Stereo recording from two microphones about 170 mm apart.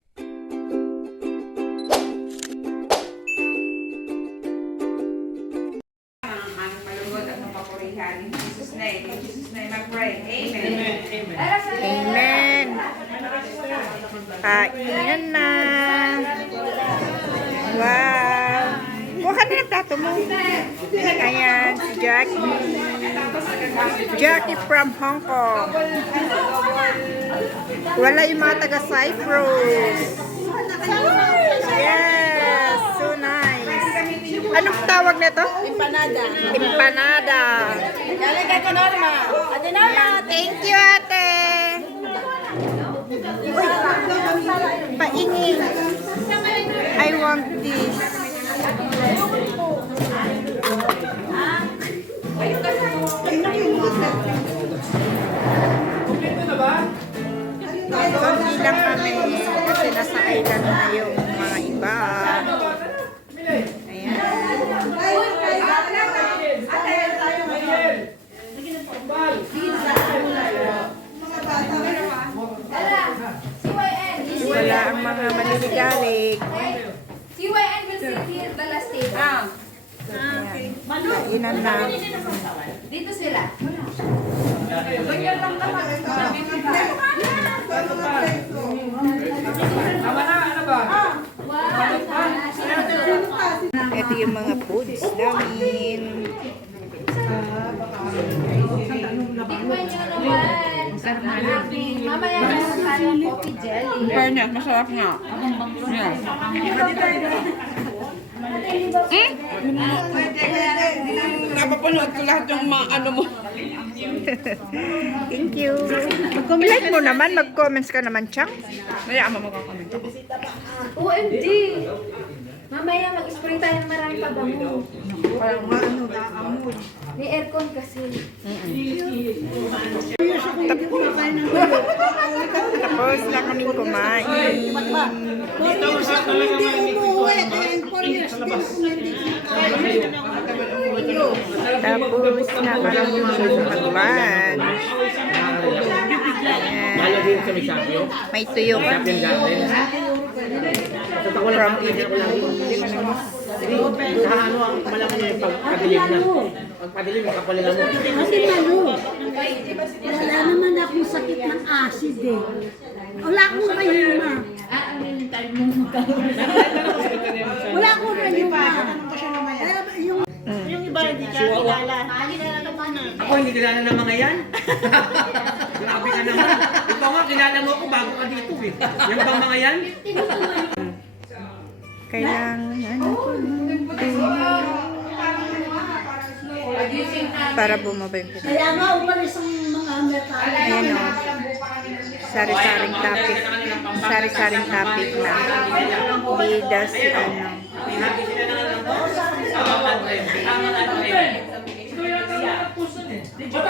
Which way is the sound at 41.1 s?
15° right (ahead or behind).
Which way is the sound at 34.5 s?
10° right (ahead or behind).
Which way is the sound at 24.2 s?
5° right (ahead or behind).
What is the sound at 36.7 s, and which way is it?
Speech, 10° right (ahead or behind).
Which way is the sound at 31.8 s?
10° right (ahead or behind).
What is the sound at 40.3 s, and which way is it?
Child singing, centre (ahead or behind).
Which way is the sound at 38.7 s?
40° right (ahead or behind).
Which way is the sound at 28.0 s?
20° right (ahead or behind).